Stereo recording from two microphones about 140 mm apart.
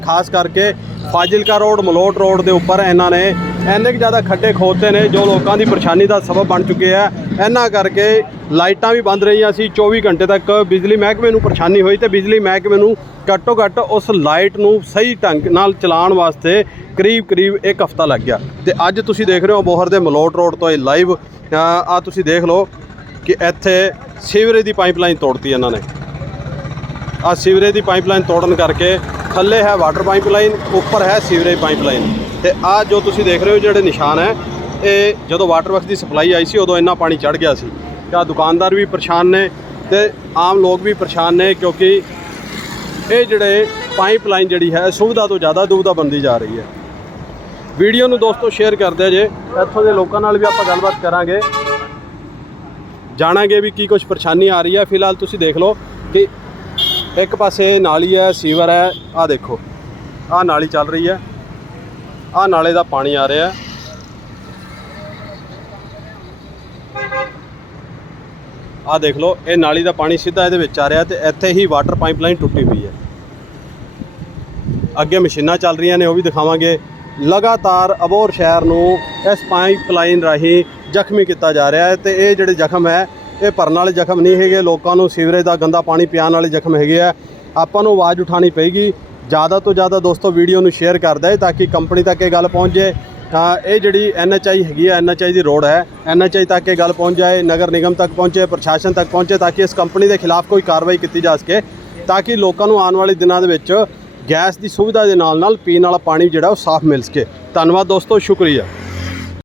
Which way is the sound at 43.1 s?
15° right (ahead or behind).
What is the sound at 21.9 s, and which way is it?
Speech, 10° right (ahead or behind).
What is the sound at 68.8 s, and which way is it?
Speech, 15° right (ahead or behind).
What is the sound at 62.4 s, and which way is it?
Speech, 15° right (ahead or behind).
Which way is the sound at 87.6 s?
30° right (ahead or behind).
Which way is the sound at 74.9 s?
20° right (ahead or behind).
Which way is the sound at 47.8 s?
10° right (ahead or behind).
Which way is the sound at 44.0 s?
20° right (ahead or behind).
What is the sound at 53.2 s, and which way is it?
Speech, 15° right (ahead or behind).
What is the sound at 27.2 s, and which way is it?
Speech, 10° right (ahead or behind).